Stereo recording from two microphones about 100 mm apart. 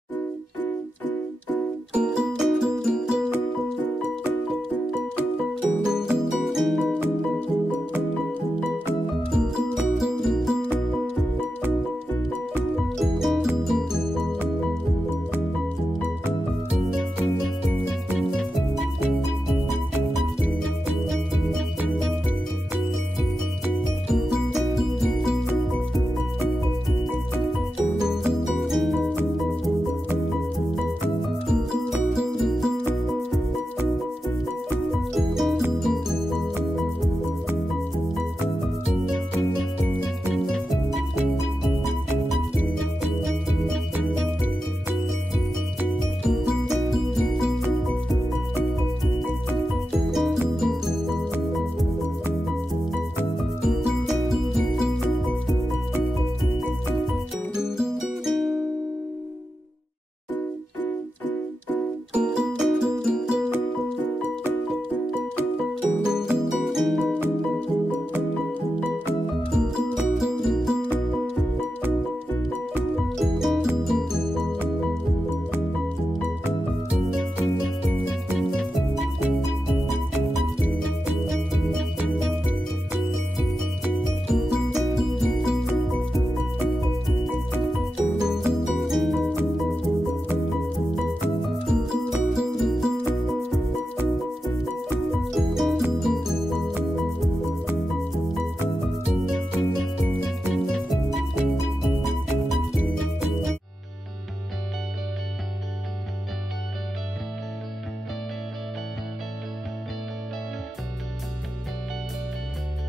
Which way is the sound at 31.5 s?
5° right (ahead or behind).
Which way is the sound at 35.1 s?
Centre (ahead or behind).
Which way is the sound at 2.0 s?
10° right (ahead or behind).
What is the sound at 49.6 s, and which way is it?
Music, 5° right (ahead or behind).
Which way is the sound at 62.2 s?
5° right (ahead or behind).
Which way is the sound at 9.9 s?
Centre (ahead or behind).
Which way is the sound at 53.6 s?
Centre (ahead or behind).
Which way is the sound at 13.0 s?
Centre (ahead or behind).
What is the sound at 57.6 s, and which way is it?
Music, 5° right (ahead or behind).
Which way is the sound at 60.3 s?
15° left (ahead or behind).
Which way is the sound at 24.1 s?
5° right (ahead or behind).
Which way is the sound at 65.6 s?
5° right (ahead or behind).